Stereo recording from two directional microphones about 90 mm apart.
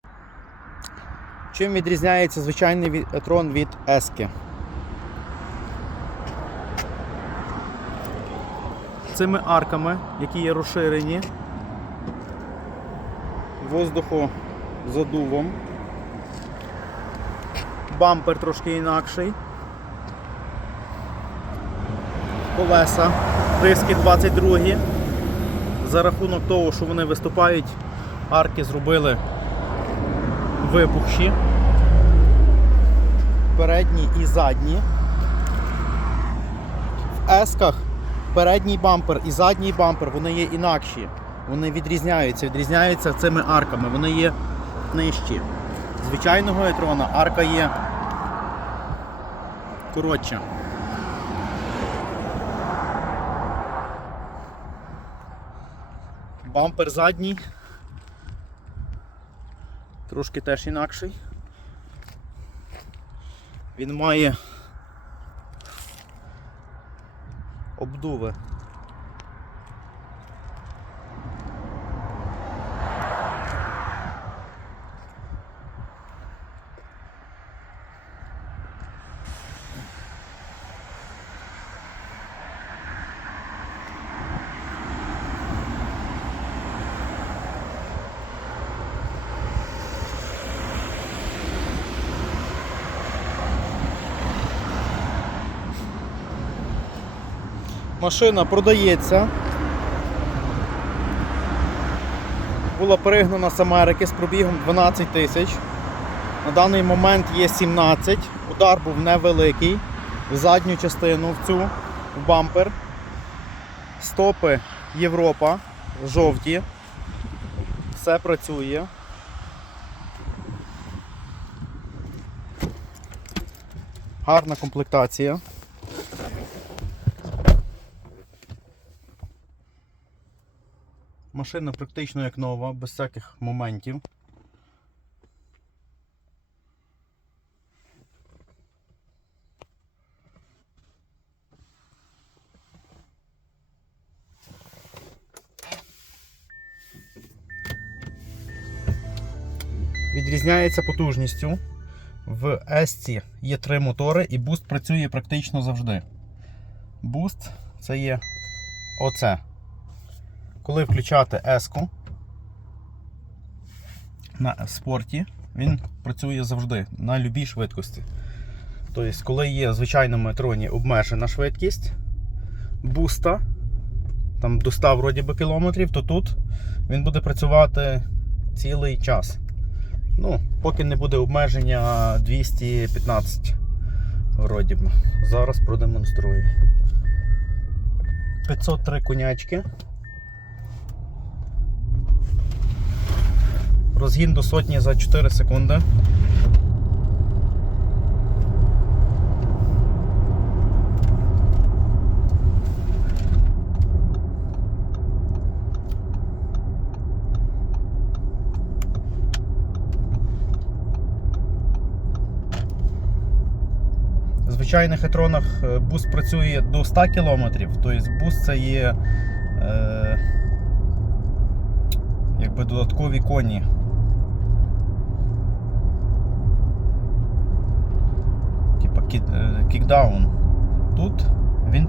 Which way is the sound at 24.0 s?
15° right (ahead or behind).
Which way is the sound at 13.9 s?
10° right (ahead or behind).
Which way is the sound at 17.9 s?
30° right (ahead or behind).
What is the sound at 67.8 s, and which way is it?
Speech, 55° right (ahead or behind).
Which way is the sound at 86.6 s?
25° right (ahead or behind).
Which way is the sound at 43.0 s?
35° right (ahead or behind).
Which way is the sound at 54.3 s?
15° left (ahead or behind).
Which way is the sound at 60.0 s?
35° right (ahead or behind).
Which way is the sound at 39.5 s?
40° right (ahead or behind).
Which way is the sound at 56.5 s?
90° right.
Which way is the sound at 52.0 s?
20° left (ahead or behind).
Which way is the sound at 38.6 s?
50° right (ahead or behind).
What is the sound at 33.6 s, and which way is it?
Speech, 35° right (ahead or behind).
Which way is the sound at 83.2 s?
30° right (ahead or behind).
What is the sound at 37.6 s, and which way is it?
Speech, 75° right (ahead or behind).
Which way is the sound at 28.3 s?
60° right (ahead or behind).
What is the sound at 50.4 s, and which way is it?
Vehicle, 25° right (ahead or behind).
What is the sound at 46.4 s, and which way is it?
Speech, 25° right (ahead or behind).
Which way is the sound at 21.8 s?
Centre (ahead or behind).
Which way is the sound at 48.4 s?
35° right (ahead or behind).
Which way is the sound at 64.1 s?
90° right.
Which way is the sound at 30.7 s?
60° right (ahead or behind).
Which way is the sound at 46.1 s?
20° right (ahead or behind).